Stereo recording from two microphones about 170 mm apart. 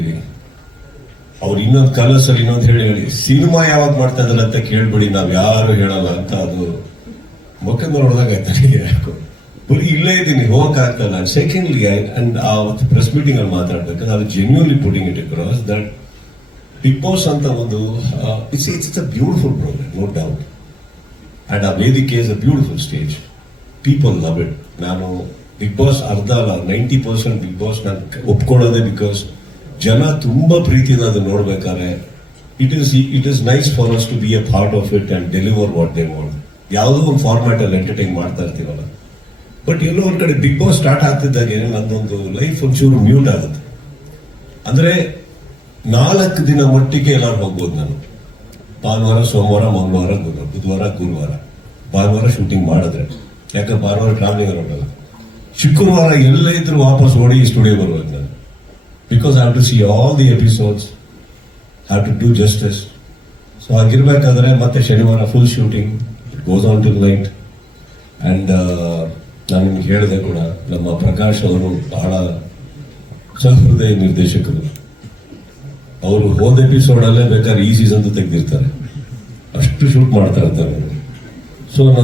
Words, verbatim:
ಅವ್ರು ಇನ್ನೊಂದು ಕನಸಲ್ಲಿ ಇನ್ನೊಂದು ಹೇಳಿ ಹೇಳಿ ಸಿನಿಮಾ ಯಾವಾಗ ಮಾಡ್ತಾ ಇದ್ದಾರೆ ಅಂತ ಕೇಳ್ಬೇಡಿ, ನಾವ್ ಯಾರು ಹೇಳಲ್ಲ ಅಂತ. ಅದು ಮುಖದ ನೋಡಿದಾಗ ಆಯ್ತಾರೆ ಯಾಕೋ ಬರೀ ಇಲ್ಲೇ ಇದ್ದೀನಿ, ಹೋಗಕ್ ಆಗ್ತಲ್ಲ. ಸೆಕೆಂಡ್ಲಿ ಅಂಡ್ ಆ ಪ್ರೆಸ್ ಮೀಟಿಂಗ್ ಅಲ್ಲಿ ಮಾತಾಡ್ಬೇಕಾದ್ರೆ ಅದು genuinely putting it across that big boss ಅಂತ ಒಂದು it's it's a beautiful program, no doubt. And ಆ ವೇದಿಕೆ is a beautiful stage, people love it. ನಾನು ಬಿಗ್ ಬಾಸ್ ಅರ್ಧ ಅಲ್ಲ ನೈಂಟಿ ಪರ್ಸೆಂಟ್ ಬಿಗ್ ಬಾಸ್ ನಾನು ಒಪ್ಕೊಳ್ಳೋದೇ ಬಿಕಾಸ್ ಜನ ತುಂಬಾ ಪ್ರೀತಿಯಿಂದ ಅದನ್ನ ನೋಡ್ಬೇಕಾದ್ರೆ it is it is nice for us to B A part of it and deliver what they want. ಯಾವುದೋ ಒಂದು ಫಾರ್ಮ್ಯಾಟ್ ಅಲ್ಲಿ ಎಂಟರ್ಟೈನ್ ಮಾಡ್ತಾ ಇರ್ತೀವಲ್ಲ, ಬಟ್ ಎಲ್ಲೋ ಒಂದ್ ಕಡೆ ಬಿಗ್ ಬಾಸ್ ಸ್ಟಾರ್ಟ್ ಆಗ್ತಿದ್ದಾಗೆ ನನ್ನೊಂದು ಲೈಫ್ ಒಂಚೂರು ಮ್ಯೂಟ್ ಆಗುತ್ತೆ. ಅಂದ್ರೆ ನಾಲ್ಕು ದಿನ ಮಟ್ಟಿಗೆ ಎಲ್ಲಾರು ಹೋಗ್ಬೋದು ನಾನು. ಭಾನುವಾರ, ಸೋಮವಾರ, ಮಂಗಳವಾರ, ಬುಧವಾರ, ಗುರುವಾರ. ಭಾನುವಾರ ಶೂಟಿಂಗ್ ಮಾಡಿದ್ರೆ ಯಾಕಂದ್ರೆ ಭಾನುವಾರ ಟ್ರಾವೆಲಿಂಗ್ ಹೋಗಲ್ಲ. ಶುಕ್ರವಾರ ಎಲ್ಲ ಇದ್ರು ವಾಪಸ್ ಓಡಿ ಸ್ಟುಡಿಯೋ ಬರ್ಬೇಕು ನಾನು, because I have to C all the episodes, have to do justice. So ಹಾಗಿರ್ಬೇಕಾದ್ರೆ ಮತ್ತೆ ಶನಿವಾರ full shooting, it goes on to night. And ನಾನು ನಿಮ್ಗೆ ಹೇಳಿದೆ ಕೂಡ, ನಮ್ಮ ಪ್ರಕಾಶ್ ಅವರು ಬಹಳ ಸಹೃದಯ ನಿರ್ದೇಶಕರು. ಅವರು ಹೋದ ಎಪಿಸೋಡ್ ಅಲ್ಲೇ ಬೇಕಾದ್ರೆ ಈ ಸೀಸನ್ ತೆಗೆದಿರ್ತಾರೆ, ಅಷ್ಟು ಶೂಟ್ ಮಾಡ್ತಾ ಇರ್ತಾರೆ. ಸೊ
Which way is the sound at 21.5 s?
30° left (ahead or behind).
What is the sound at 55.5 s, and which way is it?
A man's voice, 30° left (ahead or behind).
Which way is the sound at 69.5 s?
30° left (ahead or behind).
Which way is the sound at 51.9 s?
30° left (ahead or behind).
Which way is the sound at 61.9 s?
30° left (ahead or behind).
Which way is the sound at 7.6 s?
30° left (ahead or behind).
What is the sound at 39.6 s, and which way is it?
A man's voice, 30° left (ahead or behind).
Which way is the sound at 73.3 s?
30° left (ahead or behind).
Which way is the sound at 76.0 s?
30° left (ahead or behind).